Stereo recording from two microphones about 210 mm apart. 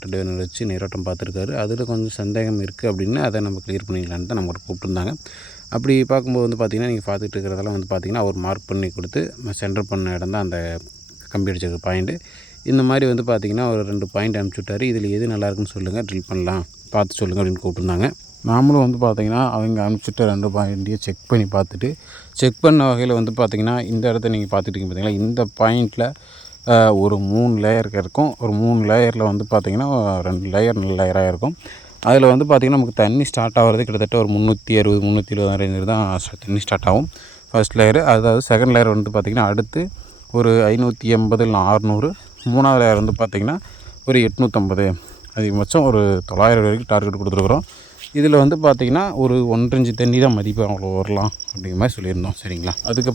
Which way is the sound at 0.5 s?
55° left (ahead or behind).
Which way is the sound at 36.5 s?
5° left (ahead or behind).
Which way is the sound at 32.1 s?
5° left (ahead or behind).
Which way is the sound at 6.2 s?
5° right (ahead or behind).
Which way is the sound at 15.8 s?
5° right (ahead or behind).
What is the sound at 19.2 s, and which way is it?
Speech, 5° left (ahead or behind).